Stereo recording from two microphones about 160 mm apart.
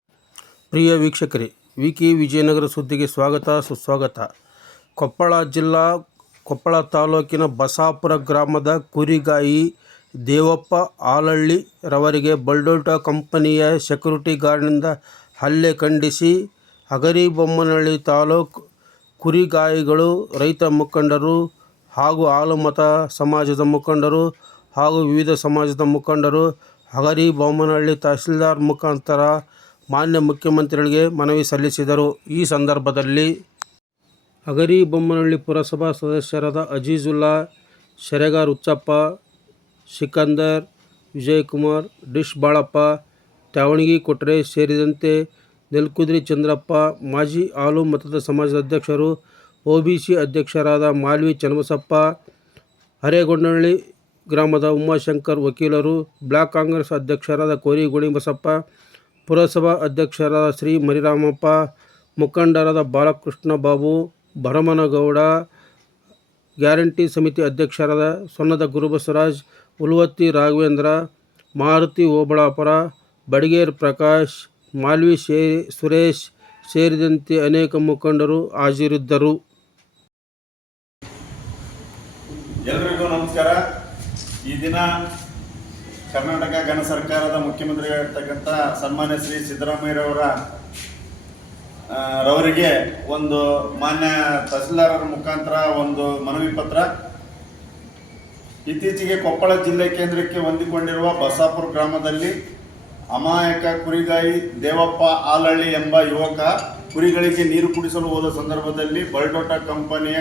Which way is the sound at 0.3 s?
25° left (ahead or behind).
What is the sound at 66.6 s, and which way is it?
Speech, centre (ahead or behind).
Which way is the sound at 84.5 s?
10° left (ahead or behind).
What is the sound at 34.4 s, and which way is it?
A man's voice, 10° left (ahead or behind).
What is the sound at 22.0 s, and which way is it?
Speech, 30° left (ahead or behind).